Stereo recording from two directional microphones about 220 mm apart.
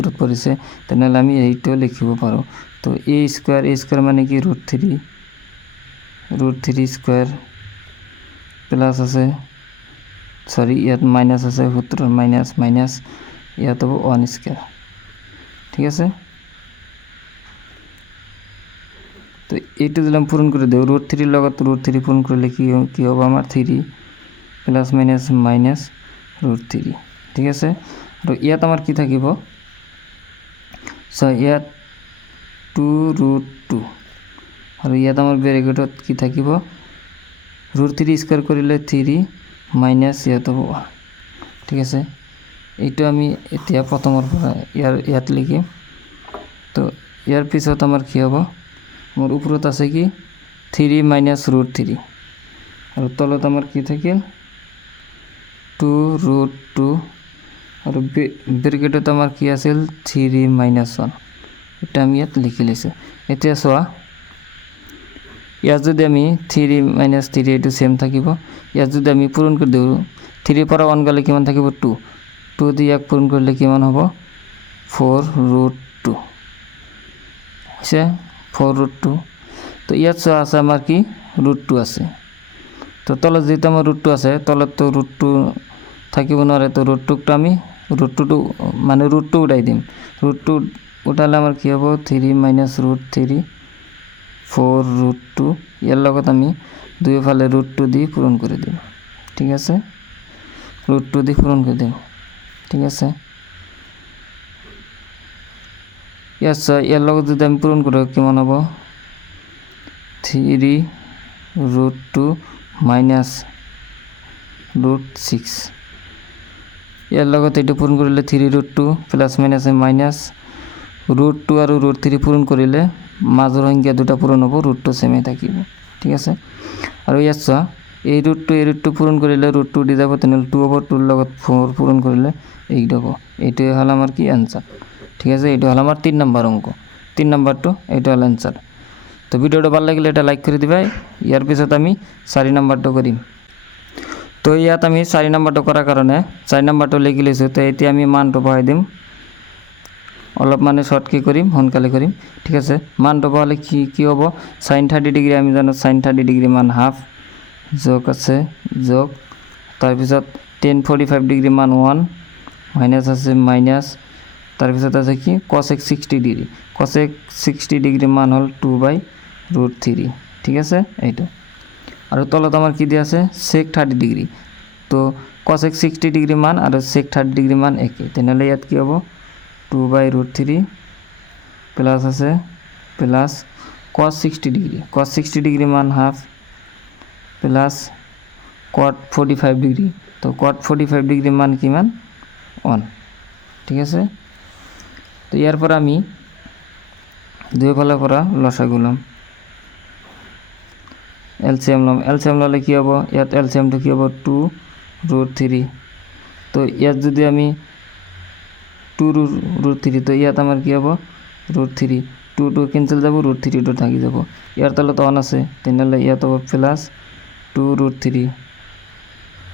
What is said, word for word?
কৰিছে তেনেহ'লে আমি এইটোও লিখিব পাৰোঁ। তো এ স্কোয়ার এ স্কোয়ার মানে কি root three root three square plus আছে সরি ইয়াত মাইনাস আছে সূত্র মাইনাস মাইনাস ইয়াত হ'ব ওৱান স্কোয়ার। ঠিক আছে, তো এইটো যদি আমি পূরণ করে দেব রুট থ্রির লগত রুট থ্রি পূরণ করলে কি কি হবে আমার three plus minus minus root three. ঠিক আছে, আৰু ইয়াত আমাৰ কি থাকিব চ' ইয়াত টু ৰুট টু আৰু ইয়াত আমাৰ ব্ৰেকেটত কি থাকিব ৰুট থ্রি স্কোয়ার কৰিলে থ্রি মাইনাস ইয়াত হ'ব ওৱান। ঠিক আছে, এইটো আমি এতিয়া প্ৰথমৰ পৰা ইয়াৰ ইয়াত লিখিম। তো ইয়াৰ পিছত আমাৰ কি হ'ব মোৰ ওপৰত আছে কি থ্রি মাইনাস ৰুট থ্রি আৰু তলত আমাৰ কি থাকিল টু ৰুট টু আৰু ব্ৰেকেটত আমাৰ কি আছিল থ্রি মাইনাস ওৱান। এটা আমি ইয়াত লিখি লৈছোঁ। এতিয়া চোৱা ইয়াত যদি আমি থ্রি মাইনাস থ্রি এইটো সেম থাকিব। ইয়াত যদি আমি পূৰণ কৰি দিওঁ থ্রিৰ পৰা ওৱান গ'লে কিমান থাকিব টু টু দি ইয়াক পূৰণ কৰিলে কিমান হ'ব ফ'ৰ ৰুট টু হৈছে ফ'ৰ ৰুট টু। তো ইয়াত চোৱা আছে আমাৰ কি ৰুট টু আছে। তো তলত যেহেতু আমাৰ ৰুট টু আছে তলততো ৰুট টু থাকিব নোৱাৰে। তো ৰুট টুকটো আমি ৰুট টুটো মানে ৰুট টু উঠাই দিম। ৰুট টু উঠালে আমাৰ কি হ'ব three minus root three four root two ইয়াৰ লগত আমি দুয়োফালে ৰুট টু দি পূৰণ কৰি দিম। ঠিক আছে, ৰুট টু দি পূৰণ কৰি দিম। ঠিক আছে, ইয়াত ইয়াৰ লগত যদি আমি পূৰণ কৰোঁ কিমান হ'ব three root two minus root six ইয়াৰ লগত এইটো পূৰণ কৰিলে three root two plus minus minus root two আৰু ৰুট থ্রি পূৰণ কৰিলে মাজৰ সংখ্যা দুটা পূৰণ হ'ব ৰুট টু সেমেই থাকিব। ঠিক আছে, আৰু ইয়াত চোৱা এই ৰুট টু এই ৰুট টু পূৰণ কৰিলে ৰুট টু দি যাব তেনেহ'লে টু হ'ব টুৰ লগত ফ'ৰ পূৰণ কৰিলে এইট হ'ব। এইটোৱে হ'ল আমাৰ কি এনসাৰ। ঠিক আছে, এইটো হ'ল আমাৰ তিন নম্বৰ অংক। তিন নম্বৰটো এইটো হ'ল এনসাৰ। তো ভিডিওটা ভালো লাগলে এটা লাইক করে দিবা। ইয়ার পিছত আমি চারি নম্বরটা করিম। তো ইয়াত আমি চারি নম্বরটা করার কারণে চারি নম্বরটা লিখি লৈছোঁ। তো এতিয়া আমি মানটো বহাই দিম। অলপ মানে শর্ট কি করিম সোনকালে করিম। ঠিক আছে, মানটো বহালে কি কি হ'ব সাইন থার্টি ডিগ্রি আমি জানো সাইন থার্টি ডিগ্রি মান হাফ যোগ আছে যোগ তাৰপিছত টেন ফৰ্টি ফাইভ ডিগ্রি মান ওৱান মাইনাস আছে মাইনাস তাৰপিছত আছে কি cosec sixty degree cosec sixty degree মান হল টু বাই রুট থ্রি। ঠিক আছে, এইটো আৰু তলত আমাৰ কি দিয়া আছে সেক থার্টি ডিগ্রি। তো কসেক সিক্সটি ডিগ্রি মান আৰু সেক থার্টি ডিগ্রি মান একে তেনেহ'লে ইয়াত কি হ'ব টু বাই রুট থ্রি প্লাস আছে plus cos sixty degree cos sixty degree মান half plus cot forty five degree. তো কট ফর্টি ফাইভ ডিগ্রি মান কিমান ওৱান। ঠিক আছে, তো ইয়াৰ পৰা আমি দুয়োফালৰ পৰা লসাগু ল'ম এলচিএম ল'ম। এলচিএম ল'লে কি হ'ব ইয়াত এলচিএমটো কি হ'ব টু ৰুট থ্রি। তো ইয়াত যদি আমি টু ৰুট থ্রি তো ইয়াত আমাৰ কি হ'ব root three two two cancel যাব ৰুট থ্রিটো থাকি যাব। ইয়াৰ তলত ওৱান আছে তেনেহ'লে ইয়াত হ'ব প্লাছ টু ৰুট থ্রি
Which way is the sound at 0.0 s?
45° left (ahead or behind).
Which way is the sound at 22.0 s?
40° left (ahead or behind).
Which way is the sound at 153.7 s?
55° left (ahead or behind).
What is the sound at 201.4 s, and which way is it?
Speech, 45° left (ahead or behind).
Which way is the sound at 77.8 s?
50° left (ahead or behind).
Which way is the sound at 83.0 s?
45° left (ahead or behind).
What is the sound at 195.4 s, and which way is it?
Speech, 55° left (ahead or behind).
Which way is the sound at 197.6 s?
50° left (ahead or behind).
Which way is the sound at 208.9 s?
45° left (ahead or behind).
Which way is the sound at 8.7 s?
45° left (ahead or behind).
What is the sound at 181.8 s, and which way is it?
Speech, 45° left (ahead or behind).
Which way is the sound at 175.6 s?
50° left (ahead or behind).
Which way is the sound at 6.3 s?
45° left (ahead or behind).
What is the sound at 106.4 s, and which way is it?
Speech, 50° left (ahead or behind).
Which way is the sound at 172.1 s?
50° left (ahead or behind).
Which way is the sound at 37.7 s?
45° left (ahead or behind).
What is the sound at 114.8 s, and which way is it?
A man's voice, 45° left (ahead or behind).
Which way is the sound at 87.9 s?
50° left (ahead or behind).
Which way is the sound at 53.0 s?
40° left (ahead or behind).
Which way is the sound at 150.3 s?
50° left (ahead or behind).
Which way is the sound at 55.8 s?
50° left (ahead or behind).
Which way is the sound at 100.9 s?
50° left (ahead or behind).